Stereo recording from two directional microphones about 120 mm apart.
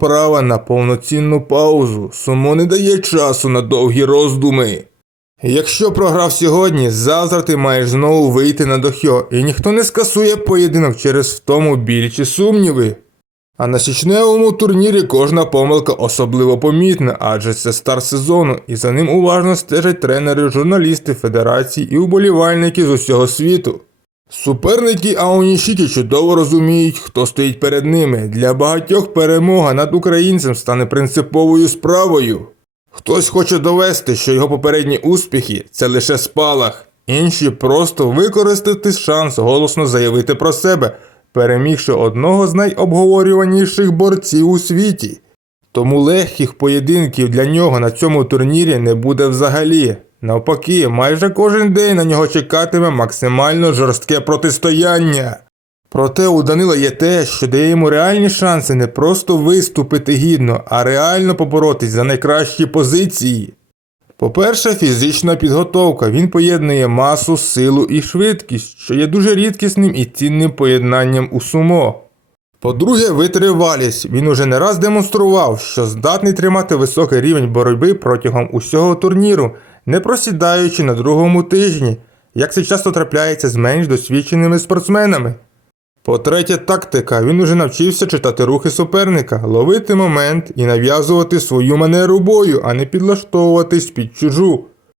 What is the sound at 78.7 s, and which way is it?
Speech, 15° right (ahead or behind).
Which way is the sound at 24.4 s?
35° right (ahead or behind).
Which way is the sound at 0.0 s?
30° right (ahead or behind).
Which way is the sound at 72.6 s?
40° right (ahead or behind).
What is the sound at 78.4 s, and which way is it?
Speech, 5° right (ahead or behind).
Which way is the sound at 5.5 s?
40° right (ahead or behind).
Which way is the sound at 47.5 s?
25° right (ahead or behind).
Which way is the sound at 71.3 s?
15° right (ahead or behind).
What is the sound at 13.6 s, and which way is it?
Speech, 35° right (ahead or behind).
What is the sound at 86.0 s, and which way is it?
Speech, 40° right (ahead or behind).